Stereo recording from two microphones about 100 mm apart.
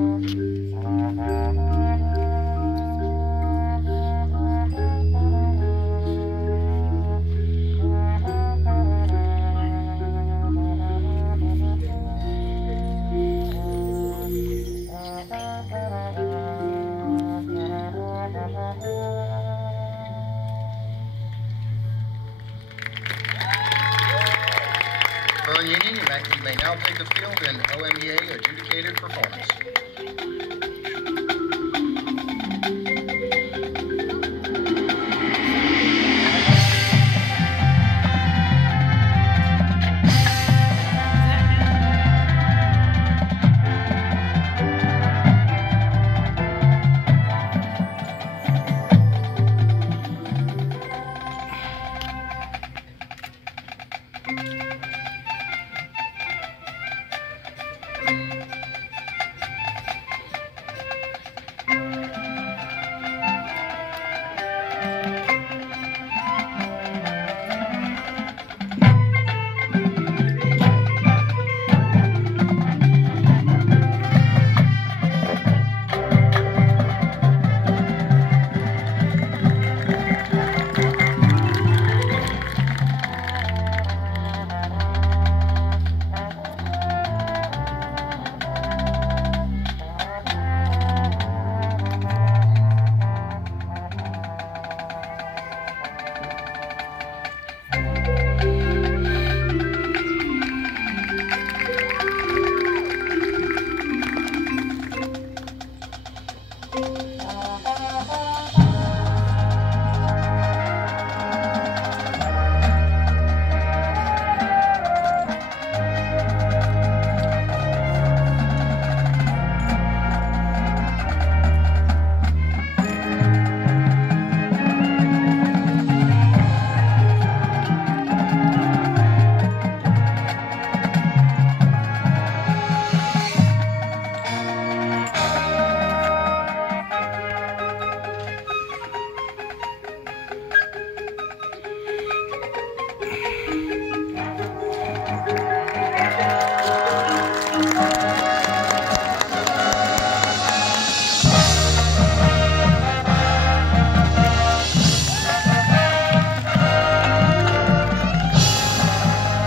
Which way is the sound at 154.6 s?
40° right (ahead or behind).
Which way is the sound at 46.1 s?
30° right (ahead or behind).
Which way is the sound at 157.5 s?
30° right (ahead or behind).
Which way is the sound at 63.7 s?
35° right (ahead or behind).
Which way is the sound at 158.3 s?
55° right (ahead or behind).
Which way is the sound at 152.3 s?
15° left (ahead or behind).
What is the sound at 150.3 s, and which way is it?
Music, 40° right (ahead or behind).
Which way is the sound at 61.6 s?
35° right (ahead or behind).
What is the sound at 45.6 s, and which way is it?
Music, 20° right (ahead or behind).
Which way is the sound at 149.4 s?
80° left.